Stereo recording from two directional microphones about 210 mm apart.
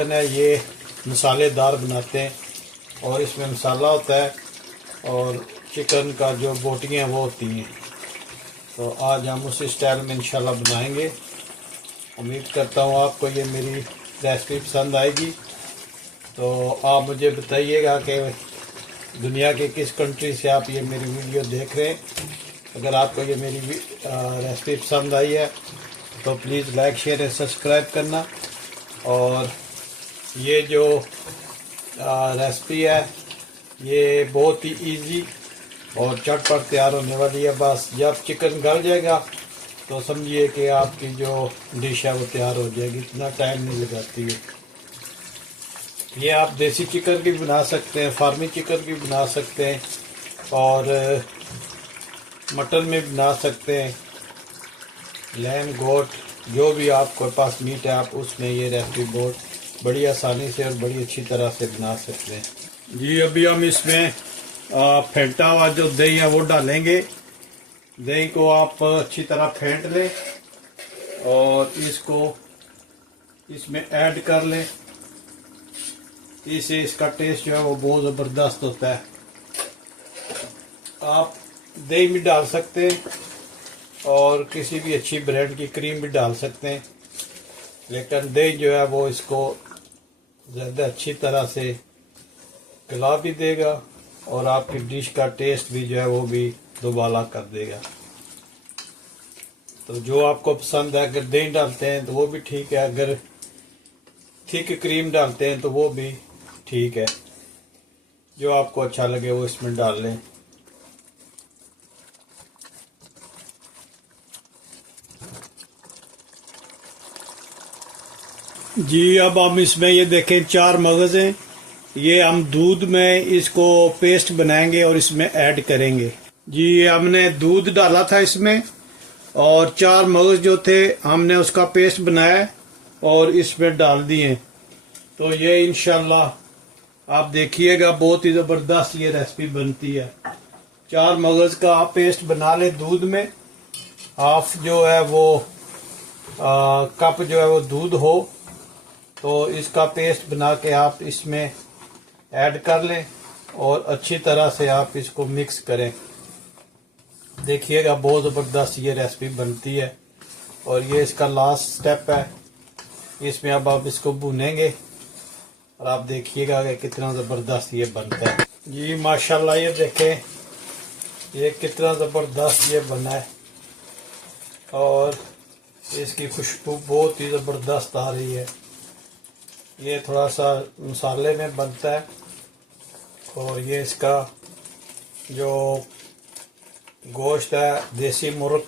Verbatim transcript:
ये मसालेदार बनाते हैं और इसमें मसाला होता है और चिकन का जो बोटियाँ वो होती हैं। तो आज हम उसी स्टाइल में इंशाल्लाह बनाएंगे। उम्मीद करता हूँ आपको ये मेरी रेसिपी पसंद आएगी। तो आप मुझे बताइएगा कि दुनिया के किस कंट्री से आप ये मेरी वीडियो देख रहे हैं। अगर आपको ये मेरी रेसिपी पसंद आई है तो please like share and subscribe करना। और ये जो रेसिपी है ये बहुत ही इजी और चटपट तैयार होने वाली है। बस जब चिकन गल जाएगा तो समझिए कि आपकी जो डिश है वो तैयार हो जाएगी। इतना टाइम नहीं लगाती है। ये आप देसी चिकन भी बना सकते हैं, फार्मी चिकन भी बना सकते हैं और मटन में बना सकते हैं। लैम, गोट, जो भी आपके पास मीट है आप उसमें ये रेसिपी बहुत बड़ी आसानी से और बड़ी अच्छी तरह से बना सकते हैं। जी अभी हम इसमें फेंटा हुआ जो दही है वो डालेंगे। दही को आप अच्छी तरह फेंट लें और इसको इसमें ऐड कर लें। इससे इसका टेस्ट जो है वो बहुत ज़बरदस्त होता है। आप दही भी डाल सकते हैं और किसी भी अच्छी ब्रांड की क्रीम भी डाल सकते हैं, लेकिन दही जो है वो इसको ज़्यादा अच्छी तरह से गला भी देगा और आपकी डिश का टेस्ट भी जो है वो भी दोबाला कर देगा। तो जो आपको पसंद है, अगर दही डालते हैं तो वो भी ठीक है, अगर थिक क्रीम डालते हैं तो वो भी ठीक है। जो आपको अच्छा लगे वो इसमें डाल लें। जी अब हम इसमें ये देखें चार मगज़ हैं। ये हम दूध में इसको पेस्ट बनाएंगे और इसमें ऐड करेंगे। जी हमने दूध डाला था इसमें और चार मगज़ जो थे हमने उसका पेस्ट बनाया और इसमें डाल दिए। तो ये इंशाल्लाह आप देखिएगा बहुत ही ज़बरदस्त ये रेसिपी बनती है। चार मगज़ का आप पेस्ट बना ले दूध में। हाफ जो है वो आ, कप जो है वो दूध हो तो इसका पेस्ट बना के आप इसमें ऐड कर लें और अच्छी तरह से आप इसको मिक्स करें। देखिएगा बहुत ज़बरदस्त ये रेसिपी बनती है। और ये इसका लास्ट स्टेप है। इसमें अब आप इसको भूनेंगे और आप देखिएगा कि कितना ज़बरदस्त ये बनता है। जी माशाल्लाह ये देखें ये कितना ज़बरदस्त ये बना है और इसकी खुशबू बहुत ही ज़बरदस्त आ रही है। ये थोड़ा सा मसाले में बनता है और ये इसका जो गोश्त है देसी मुर्ग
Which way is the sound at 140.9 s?
50° right (ahead or behind).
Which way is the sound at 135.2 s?
45° right (ahead or behind).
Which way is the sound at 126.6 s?
45° right (ahead or behind).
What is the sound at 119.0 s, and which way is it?
Speech, 35° right (ahead or behind).